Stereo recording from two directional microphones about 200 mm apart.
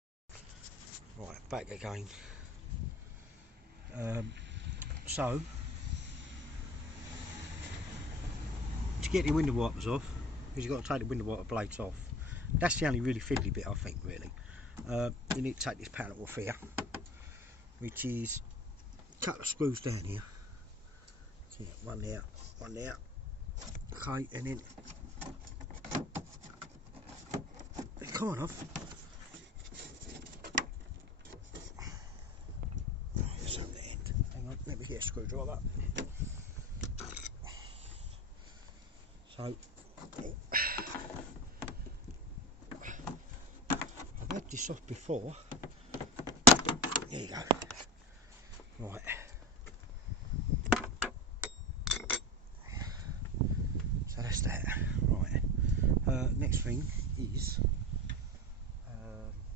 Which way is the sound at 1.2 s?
Centre (ahead or behind).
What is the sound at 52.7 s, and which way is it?
Sniff, 20° right (ahead or behind).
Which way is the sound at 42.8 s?
40° right (ahead or behind).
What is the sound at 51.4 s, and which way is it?
Clink, centre (ahead or behind).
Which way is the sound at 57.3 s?
50° right (ahead or behind).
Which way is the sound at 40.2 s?
50° right (ahead or behind).